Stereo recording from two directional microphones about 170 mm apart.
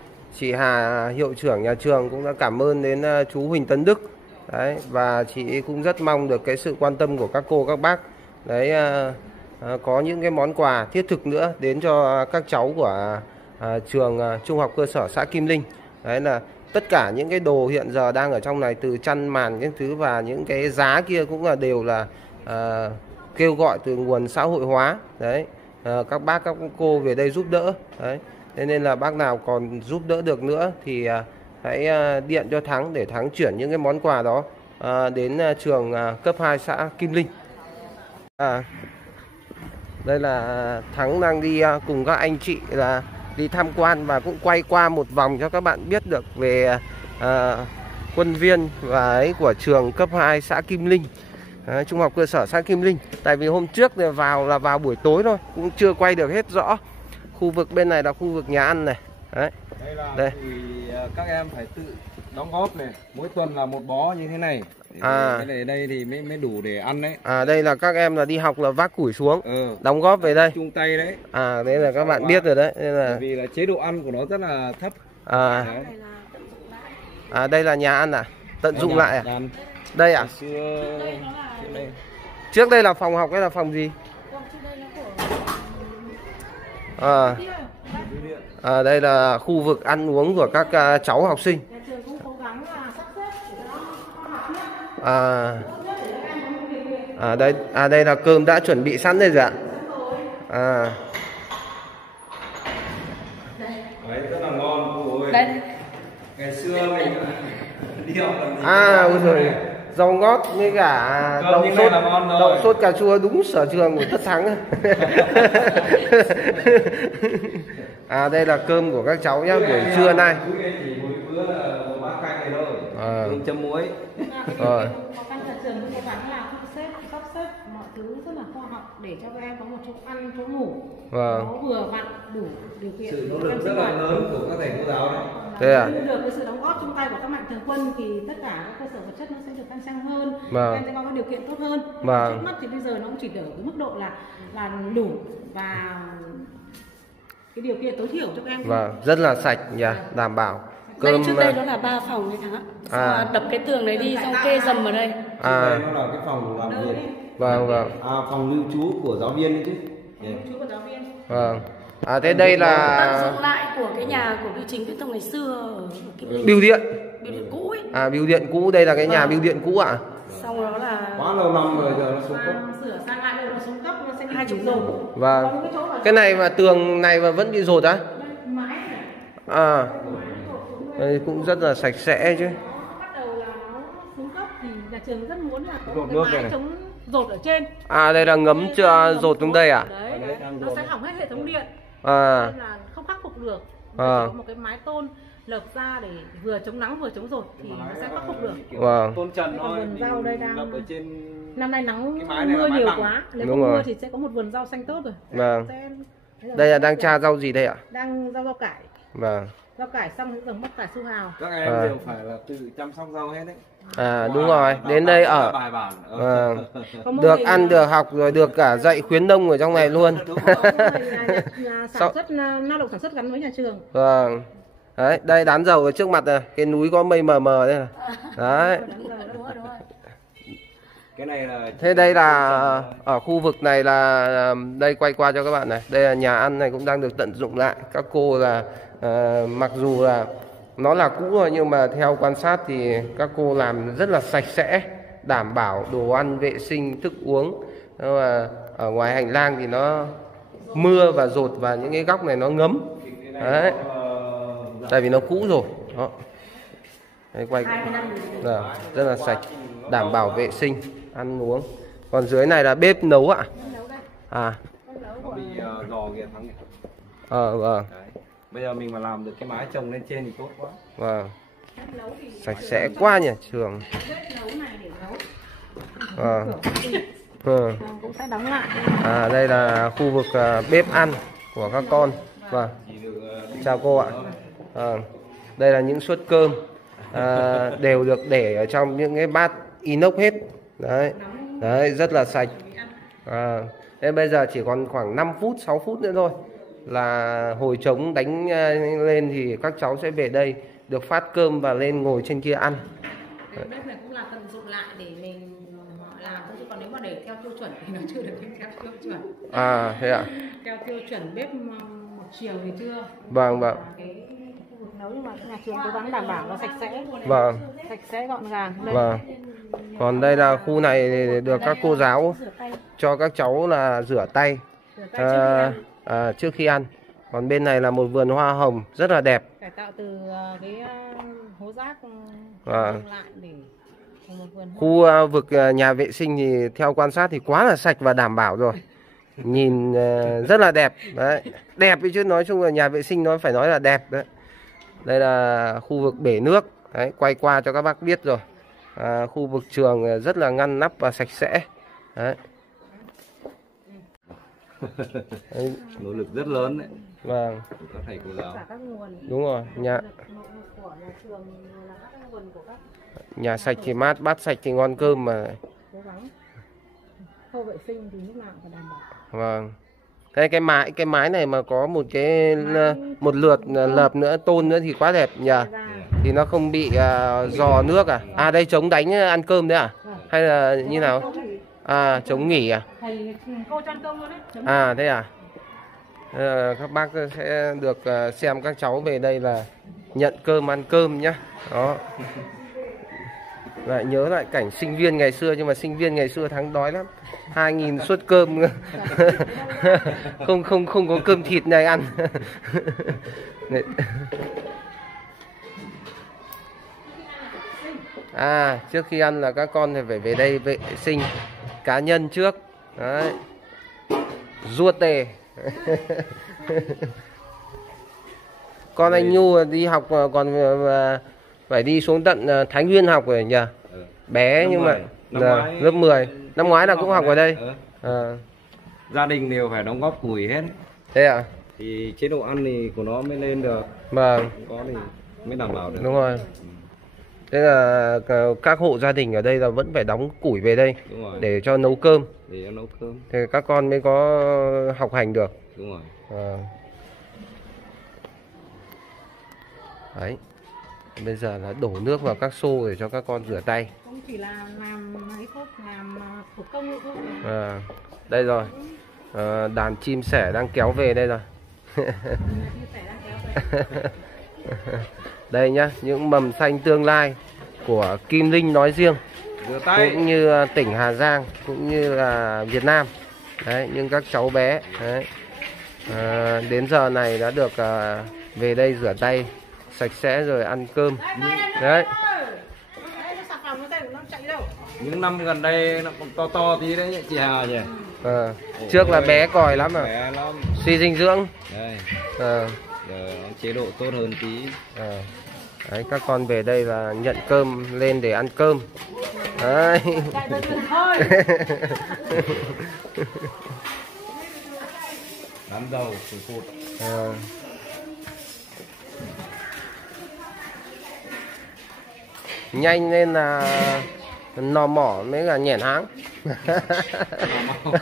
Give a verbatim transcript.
Chị Hà hiệu trưởng nhà trường cũng đã cảm ơn đến chú Huỳnh Tấn Đức. Đấy, và chị cũng rất mong được cái sự quan tâm của các cô các bác. Đấy, à, à, có những cái món quà thiết thực nữa đến cho các cháu của à, trường à, Trung học cơ sở xã Kim Linh. Đấy là tất cả những cái đồ hiện giờ đang ở trong này, từ chăn màn những thứ và những cái giá kia cũng là đều là à, kêu gọi từ nguồn xã hội hóa. Đấy, à, các bác các cô về đây giúp đỡ. Đấy, thế nên là bác nào còn giúp đỡ được nữa thì à, hãy à, điện cho Thắng để Thắng chuyển những cái món quà đó à, đến à, trường à, cấp hai xã Kim Linh. À, đây là Thắng đang đi à, cùng các anh chị là đi tham quan và cũng quay qua một vòng cho các bạn biết được về à, quân viên và ấy của trường cấp hai xã Kim Linh, à, Trung học cơ sở xã Kim Linh. Tại vì hôm trước thì vào là vào buổi tối thôi, cũng chưa quay được hết rõ. Khu vực bên này là khu vực nhà ăn này. Đấy. Đây là đây. Thì các em phải tự đóng góp này, mỗi tuần là một bó như thế này. À, cái này đây thì mới mới đủ để ăn đấy. À, đây là các em là đi học là vác củi xuống, ừ, đóng góp về đây. Chung tay đấy. À, đấy là các bạn biết rồi đấy. Đây là vì là chế độ ăn của nó rất là thấp. À. Đấy. À, đây là nhà ăn à? Tận dụng lại à? Ăn. Đây à? Xưa... đây. Trước đây là phòng học hay là phòng gì? À. À, đây là khu vực ăn uống của các uh, cháu học sinh. À, à đây, à đây là cơm đã chuẩn bị sẵn đây rồi ạ. À. Đấy, rất là ngon cô ơi. Đây. Ngày xưa mình đi học làm gì? À, ôi trời, rau ngót với cả đậu sốt, đậu sốt cà chua đúng sở trường của Tất Thắng. À, đây là cơm của các cháu nhá, buổi trưa nay. À. Chấm muối. Rồi. Khó khăn nhà trường cố gắng là thu xếp, sắp xếp mọi thứ rất là khoa học để cho các em có một chỗ ăn, chỗ ngủ. Vâng. Nó vừa vặn đủ điều kiện. Sự nỗ lực rất là lớn của các thầy cô giáo đấy. Thế à? Được cái sự đóng góp chung tay của các mạnh thường quân thì tất cả các cơ sở vật chất nó sẽ được khang trang hơn, vâng, em sẽ có các điều kiện tốt hơn. Vâng. Trước mắt thì bây giờ nó cũng chỉ ở cái mức độ là là đủ và cái điều kiện tối thiểu cho các em. Vâng, rất là sạch nhỉ, đảm bảo. Cơm đây, trước đây nó là ba phòng đấy Thắng ạ. À. Đập cái tường này đi xong kê dầm ở đây. À. Đây nó là cái phòng làm việc. Vâng vâng. À, phòng lưu trú của giáo viên đấy chứ. Lưu trú của giáo viên. Vâng. À, thế đây là tận dụng lại của cái nhà của bưu chính Viễn thông ngày xưa ở bưu điện. Bưu điện cũ ấy. À, bưu điện cũ, đây là cái nhà bưu điện cũ ạ. À? Xong đó là quá lâu năm rồi, giờ nó xuống cấp. Sửa sang lại rồi nó xuống cấp, nó sẽ hai chục rồi. Vâng. Cái này mà tường này mà vẫn bị dột á? Mái này. À. Đây cũng rất là sạch sẽ chứ. Bắt đầu là nó xuống cấp thì nhà trường rất muốn là có cái mái chống dột ở trên. À, đây là ngấm chưa dột xuống đây à? Đấy, đấy, nó sẽ hỏng hết hệ thống điện. À. Nên là không khắc phục được. À. Có một cái mái tôn lợp ra để vừa chống nắng vừa chống dột thì nó sẽ khắc phục được. Vâng. Tôn trần thôi. Vườn rau đây đang ở trên... Năm nay nắng mưa nhiều bằng. Quá. Nếu không mưa thì sẽ có một vườn rau xanh tốt rồi. Vâng. Sẽ... Đây là đang tra rau gì đây ạ? Đang rau rau cải. Vâng. Rau cải xong những dòng bắp cải su hào. Các em à. đều phải là tự chăm sóc rau hết đấy. À, đúng rồi, đến đây ở bài bản. À, được ăn, được học rồi được cả dạy khuyến nông ở trong này luôn. Đúng rồi, nhà, nhà sản xuất lao động sản xuất gắn với nhà trường. Vâng. Đấy, đây đán dầu ở trước mặt này, cái núi có mây mờ mờ đây này. Đấy. Cái này là thế đây là ở khu vực này là đây quay qua cho các bạn này. Đây là nhà ăn này cũng đang được tận dụng lại. Các cô là à, mặc dù là nó là cũ rồi nhưng mà theo quan sát thì các cô làm rất là sạch sẽ, đảm bảo đồ ăn vệ sinh thức uống. Nhưng mà ở ngoài hành lang thì nó mưa và dột và những cái góc này nó ngấm. Đấy. Tại vì nó cũ rồi. Đó. Đây, quay đó, rất là sạch, đảm bảo vệ sinh ăn uống. Còn dưới này là bếp nấu ạ. À. Ờ, vâng. Bây giờ mình mà làm được cái mái trồng lên trên thì tốt quá. Vâng. Sạch sẽ quá nhỉ trường. Vâng. Ừ. Cũng sẽ đóng lại. À đây là khu vực uh, bếp ăn của các con. Vâng. Chào cô ạ. À, đây là những suất cơm à, đều được để ở trong những cái bát inox hết. Đấy. Đấy, rất là sạch. À, nên bây giờ chỉ còn khoảng năm phút, sáu phút nữa thôi là hồi trống đánh lên thì các cháu sẽ về đây được phát cơm và lên ngồi trên kia ăn. Cái bếp này cũng là tận dụng lại để mình làm thôi, chứ còn nếu mà để theo tiêu chuẩn thì nó chưa được theo tiêu chuẩn. À thế ạ. Theo tiêu chuẩn bếp một chiều thì chưa. Vâng vâng. Cái khu vực nấu nhưng mà nhà trường cố gắng đảm bảo nó sạch sẽ. Vâng. Sạch sẽ gọn gàng. Đây. Vâng. Còn đây là khu này được các cô giáo cho các cháu là rửa tay, rửa tay à, trước, khi à, trước khi ăn. Còn bên này là một vườn hoa hồng rất là đẹp. Cải tạo từ cái hố rác à. lại để một vườn hoa. Khu vực nhà vệ sinh thì theo quan sát thì quá là sạch và đảm bảo rồi. Nhìn rất là đẹp. Đấy. Đẹp chứ nói chung là nhà vệ sinh nó phải nói là đẹp đấy. Đây là khu vực bể nước. Đấy, quay qua cho các bác biết rồi. À, khu vực trường rất là ngăn nắp và sạch sẽ. Đấy. Đấy. Nỗ lực rất lớn đấy. Vâng. Các thầy cô giáo. Đúng rồi. Nhà nhà sạch thì mát, bát sạch thì ngon cơm mà. Cố gắng. Khâu vệ sinh thì lúc nào phải đảm bảo. Vâng. Đây cái mái cái mái này mà có một cái một lượt lợp nữa, tôn nữa thì quá đẹp nhỉ. Thì nó không bị uh, giò nước à? À đây chống đánh ăn cơm đấy à? Hay là như nào? À chống nghỉ à? À thế à? À, các bác sẽ được uh, xem các cháu về đây là nhận cơm ăn cơm nhá. Đó. Lại nhớ lại cảnh sinh viên ngày xưa, nhưng mà sinh viên ngày xưa thắng đói lắm. hai nghìn suất cơm. không không không có cơm thịt này ăn. À, trước khi ăn là các con phải về đây vệ sinh cá nhân trước. Đấy. Ruột tề. Con anh Nhu đi học còn phải đi xuống tận Thái Nguyên học rồi nhỉ? Ừ. Bé nhưng mà là lớp mười. Năm ngoái là cũng học ở đây. Ừ. À. Gia đình đều phải đóng góp củi hết. Thế ạ? À? Thì chế độ ăn thì của nó mới lên được. Vâng. Có thì mới đảm bảo được. Đúng rồi. Thế là các hộ gia đình ở đây là vẫn phải đóng củi về đây để cho nấu cơm. Để cho nấu cơm. Thì các con mới có học hành được. Đúng rồi. À. Đấy. Bây giờ là đổ nước vào các xô để cho các con rửa tay. Không chỉ là làm mấy phút làm thủ công thôi. À, đây rồi. À, đàn chim sẻ đang kéo về đây rồi. Đây nhá, những mầm xanh tương lai của Kim Linh nói riêng, cũng như tỉnh Hà Giang, cũng như là Việt Nam. Đấy, nhưng các cháu bé đấy, à, đến giờ này đã được à, về đây rửa tay sạch sẽ rồi ăn cơm. Đấy. Những năm gần đây nó còn to to tí đấy chị Hà nhỉ. À, trước là bé còi lắm à. Bé lắm. Suy dinh dưỡng. Đây. À. Giờ chế độ tốt hơn tí. À. Đấy, các con về đây là nhận cơm lên để ăn cơm. Đấy. Đám dầu phụt phụt. À. Nhanh nên là nò mỏ mới là nhẻn háng.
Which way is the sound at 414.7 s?
5° left (ahead or behind).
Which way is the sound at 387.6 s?
5° right (ahead or behind).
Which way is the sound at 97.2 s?
5° left (ahead or behind).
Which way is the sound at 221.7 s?
55° right (ahead or behind).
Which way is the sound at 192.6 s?
25° right (ahead or behind).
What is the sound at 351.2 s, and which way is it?
Speech, centre (ahead or behind).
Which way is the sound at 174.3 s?
35° left (ahead or behind).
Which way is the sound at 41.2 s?
15° left (ahead or behind).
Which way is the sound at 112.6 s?
5° left (ahead or behind).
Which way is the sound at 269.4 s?
35° right (ahead or behind).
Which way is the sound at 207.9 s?
55° right (ahead or behind).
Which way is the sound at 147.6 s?
90° left.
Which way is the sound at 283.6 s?
10° left (ahead or behind).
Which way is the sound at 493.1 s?
60° left (ahead or behind).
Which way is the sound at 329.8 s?
40° right (ahead or behind).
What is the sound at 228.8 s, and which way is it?
A woman's voice, 20° left (ahead or behind).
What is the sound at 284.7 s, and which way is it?
A man's voice, centre (ahead or behind).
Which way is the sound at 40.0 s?
25° left (ahead or behind).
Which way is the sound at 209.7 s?
55° right (ahead or behind).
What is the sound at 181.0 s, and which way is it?
A man's voice, 30° left (ahead or behind).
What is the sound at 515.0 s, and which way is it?
Speech, centre (ahead or behind).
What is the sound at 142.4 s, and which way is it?
A woman's voice, 90° left.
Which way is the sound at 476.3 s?
5° right (ahead or behind).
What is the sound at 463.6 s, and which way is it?
Speech, 5° left (ahead or behind).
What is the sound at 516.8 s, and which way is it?
Speech, 15° left (ahead or behind).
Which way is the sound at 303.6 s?
90° left.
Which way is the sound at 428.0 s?
20° left (ahead or behind).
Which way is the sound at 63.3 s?
55° left (ahead or behind).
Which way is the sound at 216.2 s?
5° right (ahead or behind).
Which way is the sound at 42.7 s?
15° left (ahead or behind).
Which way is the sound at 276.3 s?
15° left (ahead or behind).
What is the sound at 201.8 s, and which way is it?
A woman's voice, 55° right (ahead or behind).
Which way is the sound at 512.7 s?
5° left (ahead or behind).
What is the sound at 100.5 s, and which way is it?
A woman's voice, 5° left (ahead or behind).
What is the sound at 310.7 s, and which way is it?
Speech, 75° left (ahead or behind).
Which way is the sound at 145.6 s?
65° left (ahead or behind).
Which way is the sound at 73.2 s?
70° left (ahead or behind).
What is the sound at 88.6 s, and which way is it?
Speech, centre (ahead or behind).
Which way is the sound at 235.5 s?
Centre (ahead or behind).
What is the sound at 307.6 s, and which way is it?
Speech, 60° left (ahead or behind).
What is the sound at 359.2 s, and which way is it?
Speech, 35° left (ahead or behind).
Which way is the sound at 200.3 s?
35° right (ahead or behind).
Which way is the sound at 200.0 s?
45° right (ahead or behind).